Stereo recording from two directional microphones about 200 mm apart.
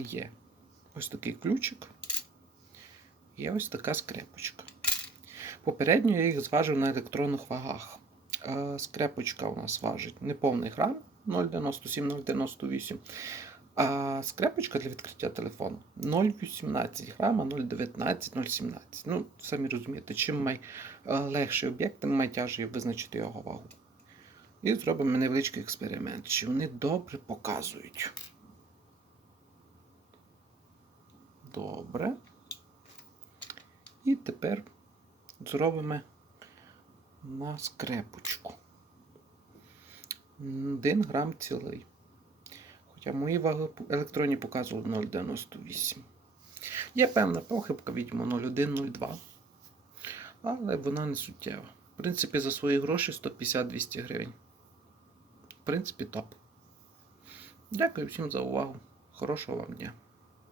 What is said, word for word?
Є ось такий ключик, є ось така скрепочка. Попередньо я їх зважив на електронних вагах. Скрепочка у нас важить неповний грам, нуль дев'яносто сім - нуль дев'яносто вісім, а скрепочка для відкриття телефону нуль вісімнадцять грама, нуль дев'ятнадцять - нуль сімнадцять. Ну, самі розумієте, чим май легший об'єкт, тим майтяжче визначити його вагу. І зробимо невеличкий експеримент, чи вони добре показують. Добре. І тепер зробимо на скрепочку. один грам цілий. Хоча мої ваги електронні показували нуль дев'яносто вісім. Є певна похибка, відьмо нуль один - нуль два. Але вона не суттєва. В принципі, за свої гроші сто п'ятдесят - двісті гривень. В принципі, топ. Дякую всім за увагу. Хорошого вам дня.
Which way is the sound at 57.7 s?
10° right (ahead or behind).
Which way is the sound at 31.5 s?
15° right (ahead or behind).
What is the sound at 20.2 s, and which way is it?
Speech, 10° right (ahead or behind).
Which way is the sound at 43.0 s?
15° right (ahead or behind).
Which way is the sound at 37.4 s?
15° right (ahead or behind).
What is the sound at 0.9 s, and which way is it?
Speech, 10° right (ahead or behind).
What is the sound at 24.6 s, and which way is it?
Speech, 15° right (ahead or behind).